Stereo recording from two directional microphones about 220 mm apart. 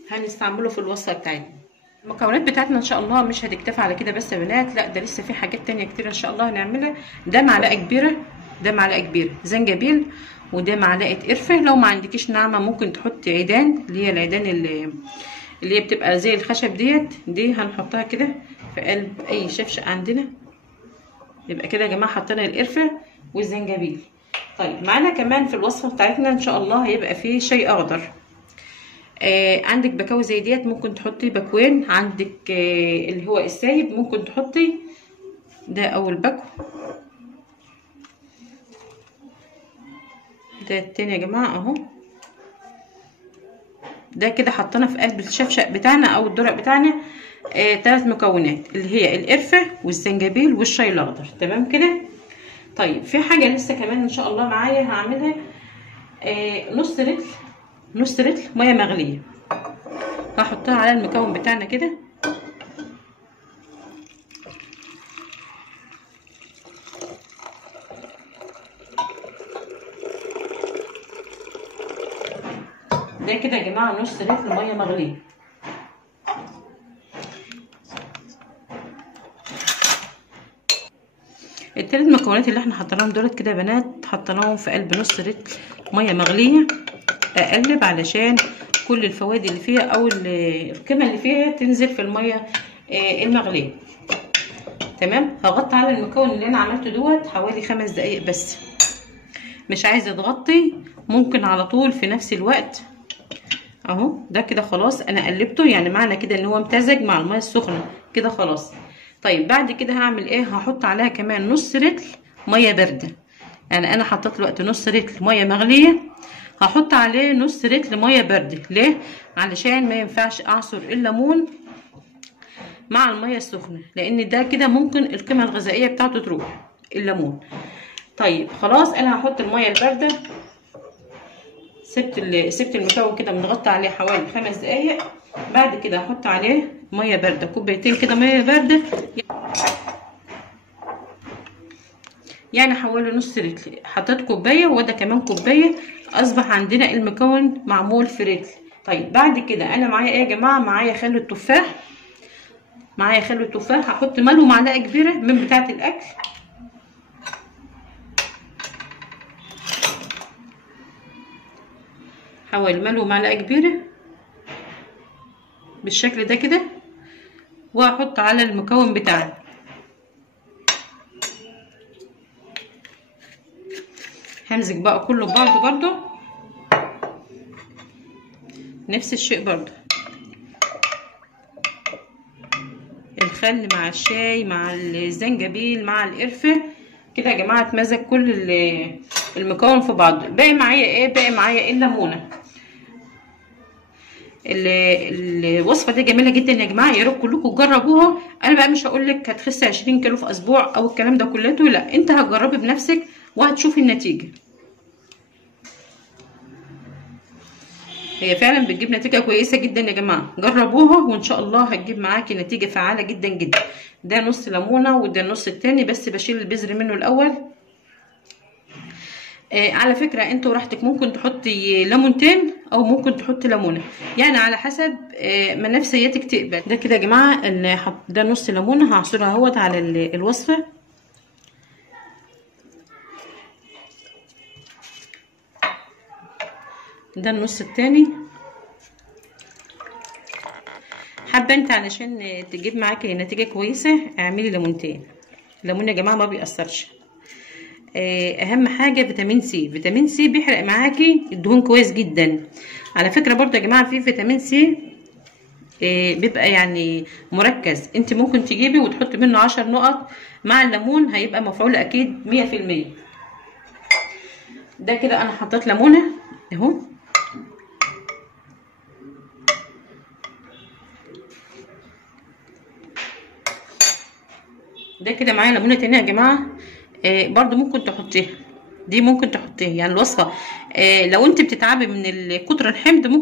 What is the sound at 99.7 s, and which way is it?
A woman's voice, 45° left (ahead or behind).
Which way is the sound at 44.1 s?
45° left (ahead or behind).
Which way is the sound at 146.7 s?
40° left (ahead or behind).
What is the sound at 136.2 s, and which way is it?
Speech, 40° left (ahead or behind).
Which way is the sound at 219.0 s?
45° left (ahead or behind).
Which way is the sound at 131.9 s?
45° left (ahead or behind).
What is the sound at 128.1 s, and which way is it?
Speech, 50° left (ahead or behind).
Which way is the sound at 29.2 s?
40° left (ahead or behind).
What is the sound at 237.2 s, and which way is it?
Speech, 55° left (ahead or behind).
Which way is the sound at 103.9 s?
40° left (ahead or behind).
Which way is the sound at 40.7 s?
40° left (ahead or behind).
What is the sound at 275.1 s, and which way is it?
A woman's voice, 55° left (ahead or behind).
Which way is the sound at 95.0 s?
45° left (ahead or behind).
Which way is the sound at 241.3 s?
50° left (ahead or behind).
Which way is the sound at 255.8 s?
40° left (ahead or behind).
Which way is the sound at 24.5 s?
50° left (ahead or behind).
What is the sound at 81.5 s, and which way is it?
A man's voice, 45° left (ahead or behind).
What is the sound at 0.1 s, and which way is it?
A woman's voice, 45° left (ahead or behind).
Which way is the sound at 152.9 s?
45° left (ahead or behind).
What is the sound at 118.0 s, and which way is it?
Speech, 45° left (ahead or behind).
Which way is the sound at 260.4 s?
45° left (ahead or behind).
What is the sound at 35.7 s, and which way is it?
Speech, 40° left (ahead or behind).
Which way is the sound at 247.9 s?
40° left (ahead or behind).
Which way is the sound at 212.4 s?
45° left (ahead or behind).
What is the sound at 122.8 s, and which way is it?
Speech, 50° left (ahead or behind).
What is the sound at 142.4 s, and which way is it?
Speech, 45° left (ahead or behind).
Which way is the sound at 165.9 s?
50° left (ahead or behind).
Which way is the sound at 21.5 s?
40° left (ahead or behind).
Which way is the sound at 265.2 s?
50° left (ahead or behind).